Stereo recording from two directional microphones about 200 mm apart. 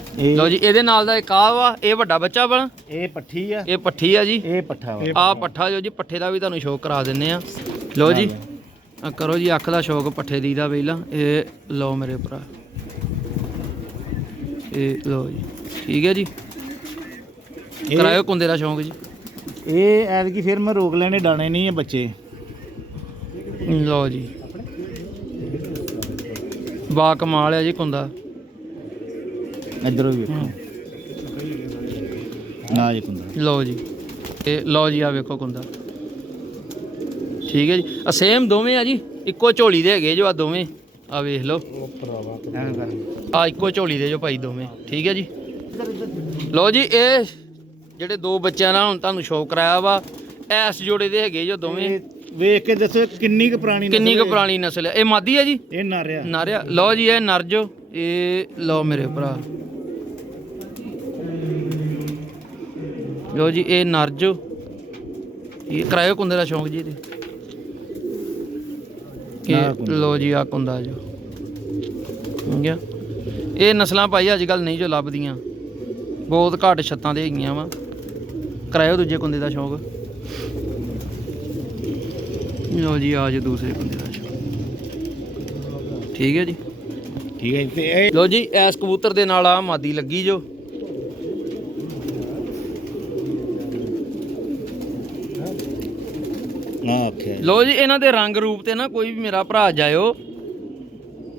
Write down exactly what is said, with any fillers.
ਲਓ ਜੀ ਇਹਦੇ ਨਾਲ ਦਾ ਇੱਕ ਆ ਵਾ, ਇਹ ਵੱਡਾ ਬੱਚਾ ਬਣ, ਇਹ ਪੱਠੀ ਆ, ਇਹ ਪੱਠੀ ਆ ਜੀ, ਇਹ ਪੱਠਾ ਵਾ, ਆ ਪੱਠਾ ਜੋ ਜੀ ਪੱਠੇ ਦਾ ਵੀ ਤੁਹਾਨੂੰ ਸ਼ੌਕ ਕਰਾ ਦਿੰਨੇ ਆ। ਲਓ ਜੀ ਕਰੋ ਜੀ ਅੱਖ ਦਾ ਸ਼ੌਕ ਪੱਠੇ ਦੀ ਦਾ ਪਹਿਲਾਂ। ਇਹ ਲਓ ਮੇਰੇ ਭਰਾ, ਇਹ ਲਓ ਜੀ ਠੀਕ ਹੈ ਜੀ, ਕਰਾਇਓ ਕੁੰਦੇ ਦਾ ਸ਼ੌਂਕ ਜੀ। ਇਹ ਐਤਕੀ ਫਿਰ ਮੈਂ ਰੋਕ ਲੈਣੇ, ਡਾਣੇ ਨਹੀਂ ਹੈ ਬੱਚੇ। ਲਓ ਜੀ ਬਾ ਕਮਾਲ ਆ ਜੀ ਕੁੰਦਾ, ਇੱਧਰੋਂ ਵੀ ਵੇਖੋ ਨਾ ਜੀ ਕੁੰਦਾ। ਲਓ ਜੀ ਇਹ ਲਓ ਜੀ ਆ ਵੇਖੋ ਕੁੰਦਾ, ਠੀਕ ਹੈ ਜੀ। ਆ ਸੇਮ ਦੋਵੇਂ ਆ ਜੀ, ਇੱਕੋ ਝੋਲੀ ਦੇ ਹੈਗੇ ਜੋ ਆ ਦੋਵੇਂ, ਆ ਵੇਖ ਲਓ ਆ ਇੱਕੋ ਝੋਲੀ ਦੇ ਜੋ ਭਾਈ ਦੋਵੇਂ, ਠੀਕ ਹੈ ਜੀ। ਲਓ ਜੀ ਇਹ ਜਿਹੜੇ ਦੋ ਬੱਚਿਆਂ ਨਾਲ ਹੁਣ ਤੁਹਾਨੂੰ ਸ਼ੌਕ ਕਰਾਇਆ ਵਾ, ਐਸ ਜੋੜੇ ਦੇ ਹੈਗੇ ਜੋ ਦੋਵੇਂ, ਵੇਖ ਕੇ ਦੱਸੋ ਕਿੰਨੀ ਕੁ ਪੁਰਾਣੀ ਕਿੰਨੀ ਕੁ ਪੁਰਾਣੀ ਨਸਲ ਹੈ। ਇਹ ਮਾਦੀ ਹੈ ਜੀ, ਇਹ ਨਾਰਿਆ ਨਾਰਿਆ। ਲਓ ਜੀ ਇਹ ਨਰ ਜੋ, ਇਹ ਲਓ ਮੇਰੇ ਭਰਾ, ਲਓ ਜੀ ਇਹ ਨਰ ਜੋ, ਇਹ ਕਰਾਇਓ ਕੁੰਦੇ ਦਾ ਸ਼ੌਂਕ ਜੀ ਇਹਦੇ। ਲਓ ਜੀ ਆ ਕੁੰਦਾ ਜੋ, ਠੀਕ ਹੈ। ਇਹ ਨਸਲਾਂ ਭਾਈ ਅੱਜ ਕੱਲ੍ਹ ਨਹੀਂ ਜੋ ਲੱਭਦੀਆਂ, ਬਹੁਤ ਘੱਟ ਛੱਤਾਂ ਤੇ ਹੈਗੀਆਂ ਵਾ। ਕਰਾਇਓ ਦੂਜੇ ਕੁੰਦੇ ਦਾ ਸ਼ੌਂਕ। ਲਓ ਜੀ ਆ ਜੋ ਦੂਸਰੇ ਕੁੰਦੇ ਦਾ ਸ਼ੌਂਕ, ਠੀਕ ਹੈ ਜੀ, ਠੀਕ ਹੈ ਜੀ। ਲਓ ਜੀ ਐਸ ਕਬੂਤਰ ਦੇ ਨਾਲ ਆ ਮਾਦੀ ਲੱਗੀ ਜੋ, ਲਓ ਜੀ ਇਹਨਾਂ ਦੇ ਰੰਗ ਰੂਪ ਤੇ ਨਾ ਕੋਈ ਵੀ ਮੇਰਾ ਭਰਾ ਜਾਇਓ,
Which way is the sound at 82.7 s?
5° left (ahead or behind).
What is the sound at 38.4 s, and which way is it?
A man's voice, 30° left (ahead or behind).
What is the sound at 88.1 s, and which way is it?
Speech, 30° left (ahead or behind).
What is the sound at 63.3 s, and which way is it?
Speech, 5° left (ahead or behind).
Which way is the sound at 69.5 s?
Centre (ahead or behind).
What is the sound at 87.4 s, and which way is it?
Speech, 45° left (ahead or behind).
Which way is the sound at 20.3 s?
20° right (ahead or behind).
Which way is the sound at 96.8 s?
45° left (ahead or behind).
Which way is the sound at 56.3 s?
5° left (ahead or behind).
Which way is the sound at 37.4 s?
5° left (ahead or behind).